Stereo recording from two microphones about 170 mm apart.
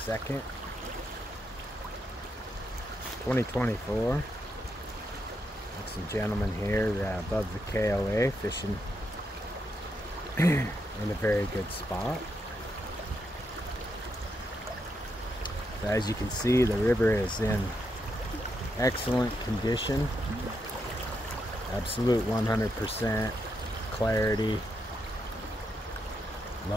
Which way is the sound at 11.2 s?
15° left (ahead or behind).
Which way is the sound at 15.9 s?
20° left (ahead or behind).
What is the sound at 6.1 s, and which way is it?
Speech, 10° left (ahead or behind).